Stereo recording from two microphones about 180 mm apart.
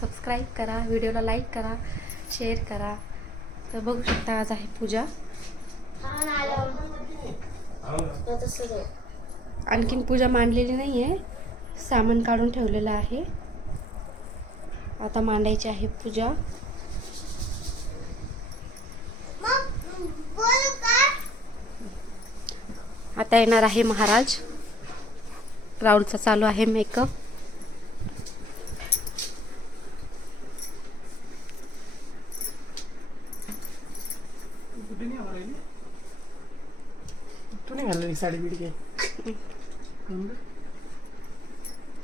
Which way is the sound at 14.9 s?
35° right (ahead or behind).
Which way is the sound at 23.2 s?
5° right (ahead or behind).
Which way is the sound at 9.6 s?
50° right (ahead or behind).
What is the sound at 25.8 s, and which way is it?
A woman's voice, 10° left (ahead or behind).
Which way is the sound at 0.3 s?
15° right (ahead or behind).